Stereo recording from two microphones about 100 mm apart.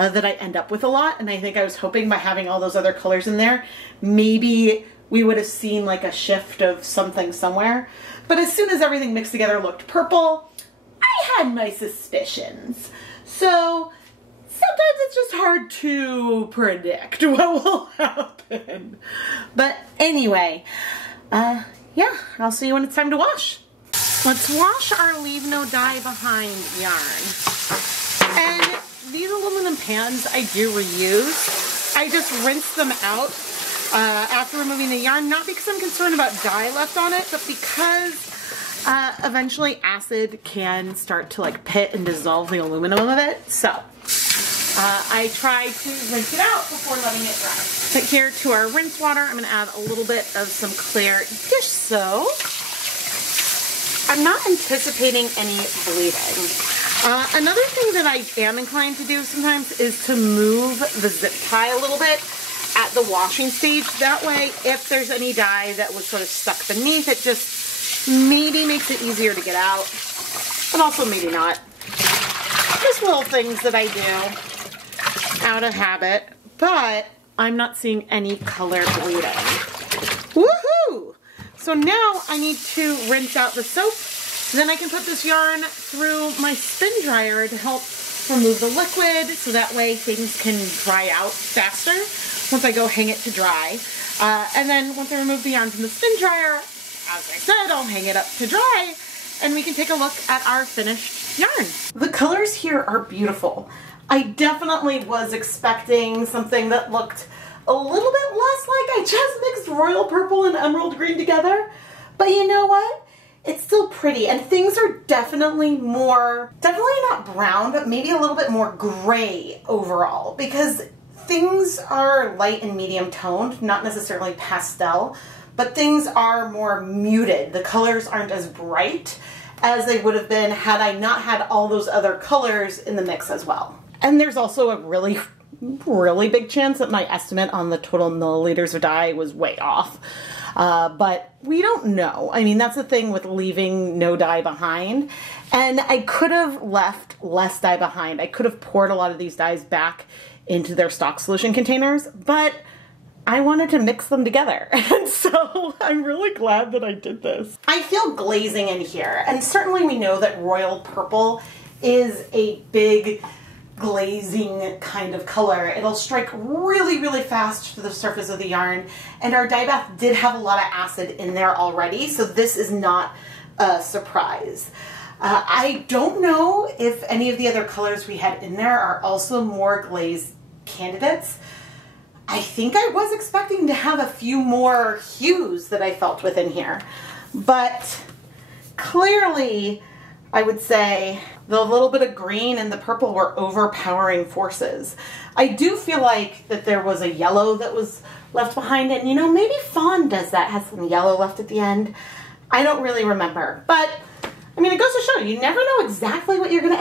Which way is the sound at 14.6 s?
50° right (ahead or behind).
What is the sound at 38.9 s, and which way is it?
Speech, 40° right (ahead or behind).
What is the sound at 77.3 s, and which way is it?
Speech, 50° right (ahead or behind).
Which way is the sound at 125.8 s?
30° right (ahead or behind).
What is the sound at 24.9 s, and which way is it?
Speech, 50° right (ahead or behind).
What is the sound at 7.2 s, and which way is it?
Speech, 55° right (ahead or behind).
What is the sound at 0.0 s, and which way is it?
Speech, 55° right (ahead or behind).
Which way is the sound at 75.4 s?
30° right (ahead or behind).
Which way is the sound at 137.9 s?
45° right (ahead or behind).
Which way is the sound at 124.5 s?
35° right (ahead or behind).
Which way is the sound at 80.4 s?
35° right (ahead or behind).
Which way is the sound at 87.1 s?
75° right (ahead or behind).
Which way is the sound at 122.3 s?
30° right (ahead or behind).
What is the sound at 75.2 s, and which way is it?
Splash, 5° right (ahead or behind).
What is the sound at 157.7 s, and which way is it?
A woman's voice, 5° right (ahead or behind).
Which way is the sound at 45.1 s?
40° right (ahead or behind).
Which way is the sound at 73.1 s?
25° right (ahead or behind).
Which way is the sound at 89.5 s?
70° right (ahead or behind).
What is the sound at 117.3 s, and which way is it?
A woman's voice, 30° right (ahead or behind).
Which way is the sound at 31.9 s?
40° right (ahead or behind).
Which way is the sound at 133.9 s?
50° right (ahead or behind).